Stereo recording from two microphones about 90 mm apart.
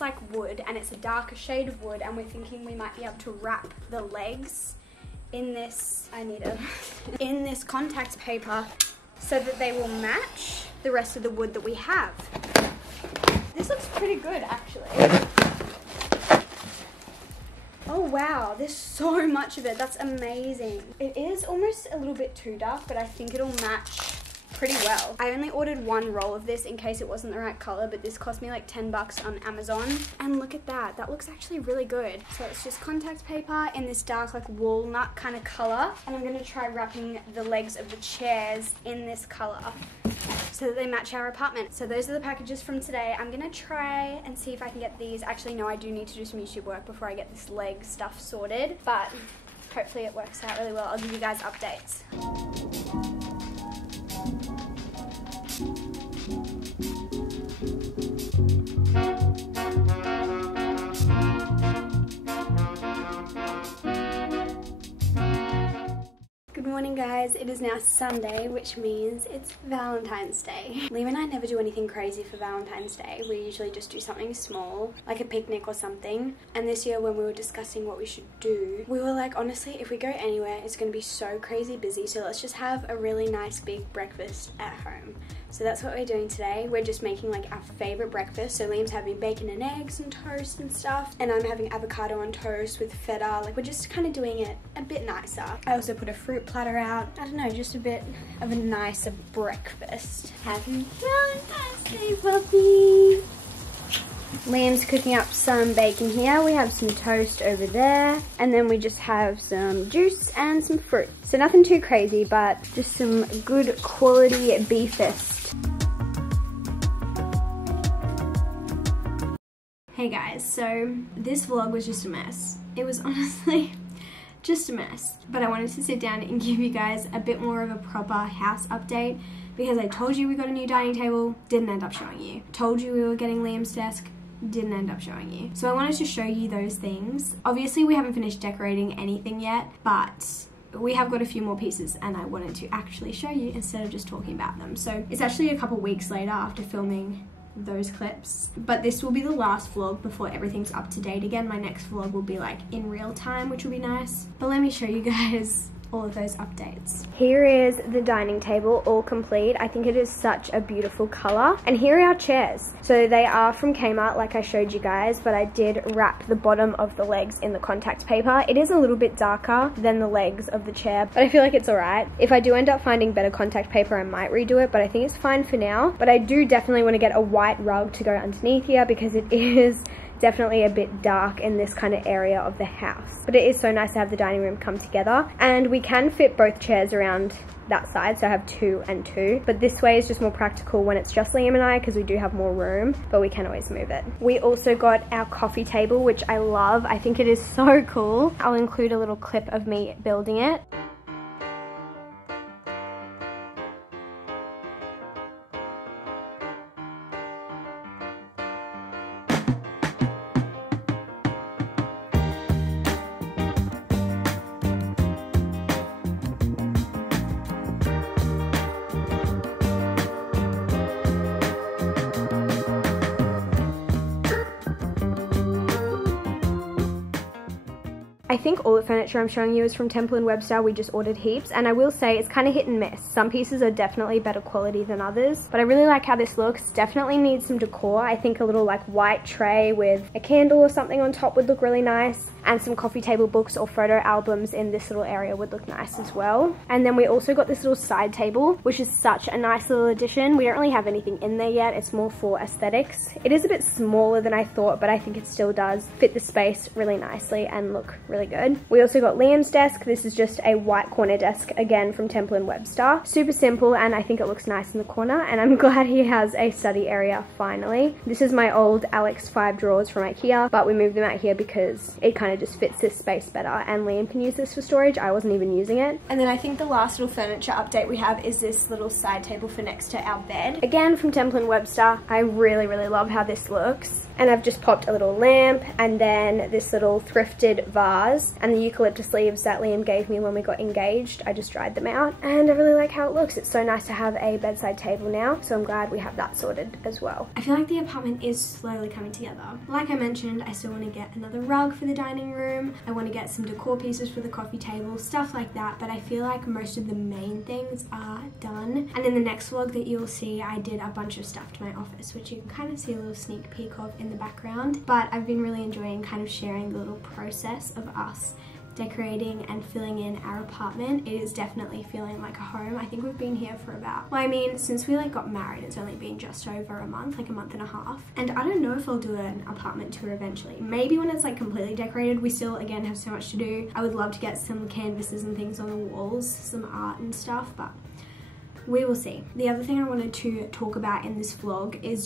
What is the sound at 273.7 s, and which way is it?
A woman's voice, 15° right (ahead or behind).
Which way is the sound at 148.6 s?
5° right (ahead or behind).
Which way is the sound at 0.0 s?
5° right (ahead or behind).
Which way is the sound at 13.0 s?
5° right (ahead or behind).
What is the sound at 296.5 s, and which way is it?
Speech, 15° right (ahead or behind).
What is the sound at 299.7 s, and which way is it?
A woman's voice, 5° right (ahead or behind).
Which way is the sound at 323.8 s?
10° right (ahead or behind).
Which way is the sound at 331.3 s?
10° right (ahead or behind).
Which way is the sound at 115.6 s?
Centre (ahead or behind).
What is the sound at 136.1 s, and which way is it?
A woman's voice, 10° right (ahead or behind).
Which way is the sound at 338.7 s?
10° right (ahead or behind).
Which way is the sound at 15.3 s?
10° right (ahead or behind).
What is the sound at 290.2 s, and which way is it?
A woman's voice, centre (ahead or behind).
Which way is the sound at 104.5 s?
20° right (ahead or behind).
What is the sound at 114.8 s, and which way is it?
Speech, 20° right (ahead or behind).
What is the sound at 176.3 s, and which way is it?
A woman's voice, 15° right (ahead or behind).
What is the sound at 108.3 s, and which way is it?
A woman's voice, 20° right (ahead or behind).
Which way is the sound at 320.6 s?
10° right (ahead or behind).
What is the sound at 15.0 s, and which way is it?
Speech, 10° left (ahead or behind).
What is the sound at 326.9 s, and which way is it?
A woman's voice, 5° right (ahead or behind).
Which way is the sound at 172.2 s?
20° left (ahead or behind).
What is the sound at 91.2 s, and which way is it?
A woman's voice, centre (ahead or behind).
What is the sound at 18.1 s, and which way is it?
A woman's voice, 5° right (ahead or behind).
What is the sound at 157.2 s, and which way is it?
A woman's voice, 20° right (ahead or behind).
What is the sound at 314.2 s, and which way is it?
Speech, 5° right (ahead or behind).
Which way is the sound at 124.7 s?
15° right (ahead or behind).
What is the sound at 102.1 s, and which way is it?
Speech, 20° left (ahead or behind).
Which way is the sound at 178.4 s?
20° right (ahead or behind).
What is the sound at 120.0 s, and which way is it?
A woman's voice, 10° right (ahead or behind).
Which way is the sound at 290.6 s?
20° right (ahead or behind).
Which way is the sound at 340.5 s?
10° right (ahead or behind).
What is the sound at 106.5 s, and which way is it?
Speech, 20° left (ahead or behind).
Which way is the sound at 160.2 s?
20° right (ahead or behind).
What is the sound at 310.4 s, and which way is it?
A woman's voice, 5° right (ahead or behind).